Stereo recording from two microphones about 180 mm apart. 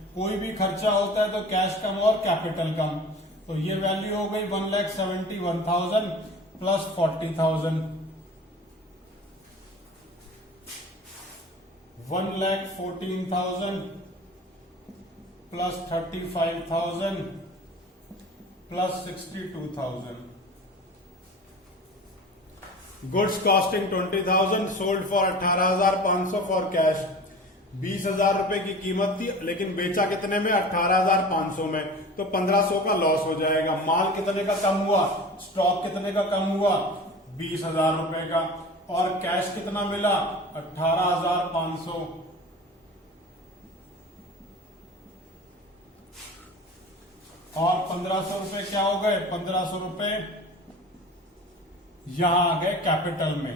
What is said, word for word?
कोई भी खर्चा होता है तो कैश कम और कैपिटल कम, तो ये वैल्यू हो गई one lakh seventy one thousand plus forty thousand, one lakh fourteen thousand plus thirty five thousand plus sixty two thousand. Goods costing twenty thousand, sold for अठारह हजार पांच सौ फॉर कैश। बीस हजार रुपए की कीमत थी लेकिन बेचा कितने में, अठारह हजार पांच सौ में, तो पंद्रह सौ का लॉस हो जाएगा। माल कितने का कम हुआ, स्टॉक कितने का कम हुआ, बीस हजार रुपए का, और कैश कितना मिला, अठारह हजार पांच सौ। और पंद्रह सौ रुपए क्या हो गए, पंद्रह सौ रुपए यहां आ गए कैपिटल में।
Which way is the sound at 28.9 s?
50° left (ahead or behind).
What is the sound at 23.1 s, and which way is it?
A man's voice, 50° left (ahead or behind).